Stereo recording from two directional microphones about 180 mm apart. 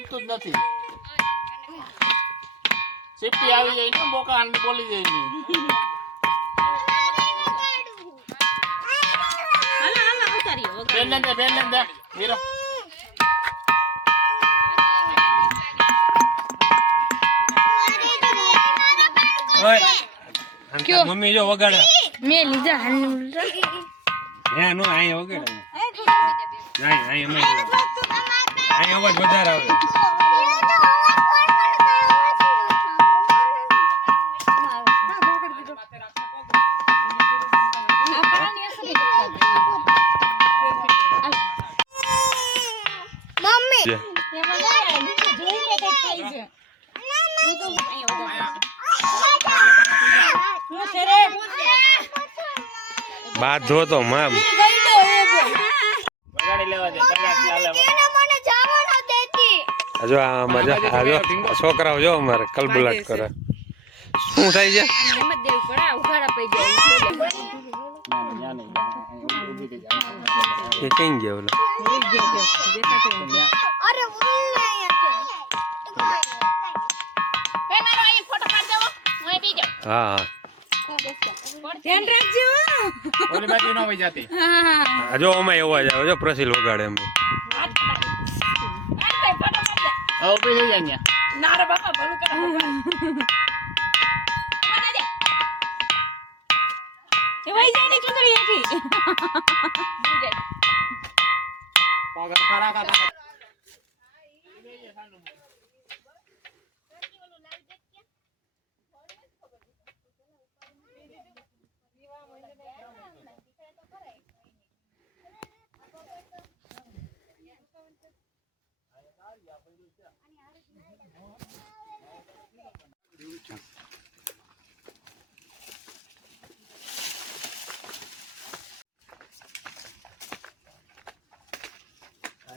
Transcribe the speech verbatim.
જ નથી સેફટી આવી જાય ને બોકા બોલી જાય ની હાલા હાલા ઉતારીઓ બેન દે બેન દે હીરો ઓય ક્યો મમ્મી જો વગાડે મે લીધા હાલ હે નો આય વગાડે આય આય મે આય અવાજ વધારે આવે મમ્મી એમાં નીચે જોઈને કઈ થાય છે બાદ જો તો મામ વગાડી લેવા દે કલાક ચાલે મને મને જાવણો દેતી જો આ મજા આજો છોકરાઓ જો અમારે કલબલાટ કરે શું થાય છે હિંમત દેવી પડે ઉઘાડા પઈ જાય ના નહીં ઊભી થઈ જાય એ કેમ ગયો ઓલો અરે ઓલા હે મારો અહીં ફોટો પાડ દેવો હું બી જાઉં હા ધ્યાન રાખજો ઓલી બાજુ ન વઈ જાતી હા જો ઓમાં અવાજ આવે જો પ્રસિલ વગાડે એમ આ ફોટો પાડ દે આ ઊભી થઈ જાય ના રે બાપા ભલું કરે એ વઈ જાય ને ચુંદડી એથી બુ જાય પાગર ખરા કા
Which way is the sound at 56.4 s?
10° right (ahead or behind).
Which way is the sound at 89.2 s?
20° right (ahead or behind).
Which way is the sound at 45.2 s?
25° right (ahead or behind).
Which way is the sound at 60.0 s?
Centre (ahead or behind).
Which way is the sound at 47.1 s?
20° right (ahead or behind).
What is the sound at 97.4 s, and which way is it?
A child's voice, 25° left (ahead or behind).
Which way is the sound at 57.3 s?
20° right (ahead or behind).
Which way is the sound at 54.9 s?
65° left (ahead or behind).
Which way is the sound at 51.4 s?
75° left (ahead or behind).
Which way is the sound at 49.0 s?
Centre (ahead or behind).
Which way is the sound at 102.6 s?
45° right (ahead or behind).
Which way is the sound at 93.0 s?
5° right (ahead or behind).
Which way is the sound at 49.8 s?
10° left (ahead or behind).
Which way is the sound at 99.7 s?
5° right (ahead or behind).